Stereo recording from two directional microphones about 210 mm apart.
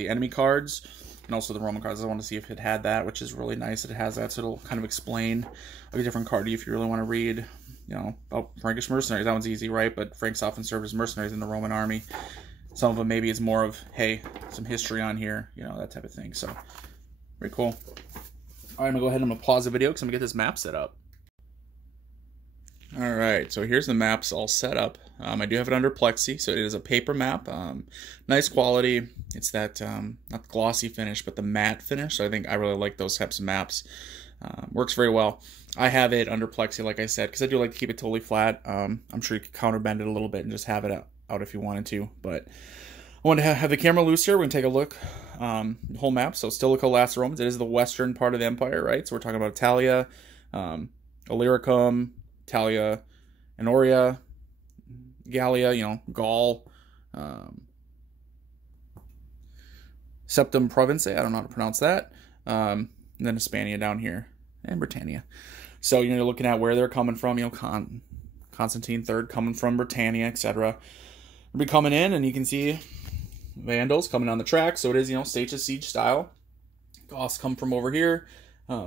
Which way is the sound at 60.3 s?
15° right (ahead or behind).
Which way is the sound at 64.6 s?
15° right (ahead or behind).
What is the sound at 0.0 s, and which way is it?
Speech, centre (ahead or behind).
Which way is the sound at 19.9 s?
30° right (ahead or behind).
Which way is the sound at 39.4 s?
10° right (ahead or behind).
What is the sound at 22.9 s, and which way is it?
Speech, 5° right (ahead or behind).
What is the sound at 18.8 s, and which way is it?
Speech, 40° left (ahead or behind).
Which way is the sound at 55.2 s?
Centre (ahead or behind).